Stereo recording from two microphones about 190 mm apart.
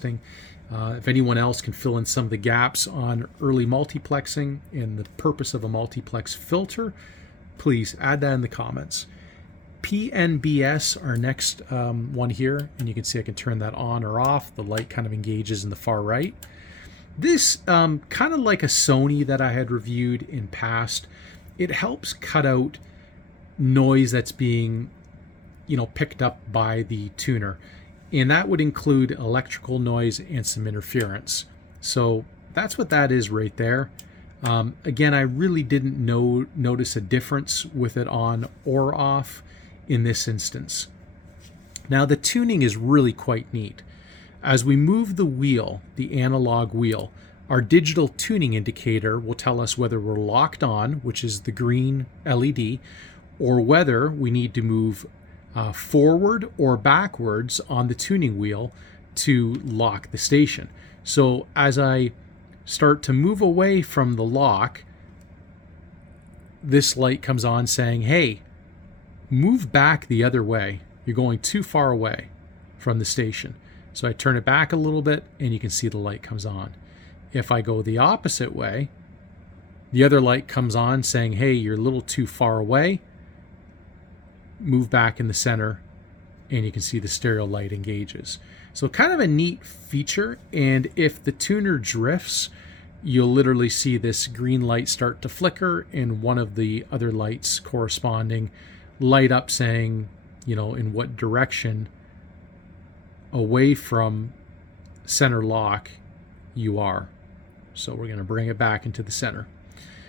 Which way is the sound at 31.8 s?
75° left (ahead or behind).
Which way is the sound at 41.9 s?
70° left (ahead or behind).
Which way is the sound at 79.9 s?
60° left (ahead or behind).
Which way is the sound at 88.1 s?
65° left (ahead or behind).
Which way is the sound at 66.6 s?
55° left (ahead or behind).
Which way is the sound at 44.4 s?
70° left (ahead or behind).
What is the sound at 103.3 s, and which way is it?
Speech, 75° left (ahead or behind).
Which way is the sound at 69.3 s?
65° left (ahead or behind).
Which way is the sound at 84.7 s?
70° left (ahead or behind).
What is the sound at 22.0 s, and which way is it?
A man's voice, 70° left (ahead or behind).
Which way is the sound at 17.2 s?
70° left (ahead or behind).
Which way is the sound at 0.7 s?
70° left (ahead or behind).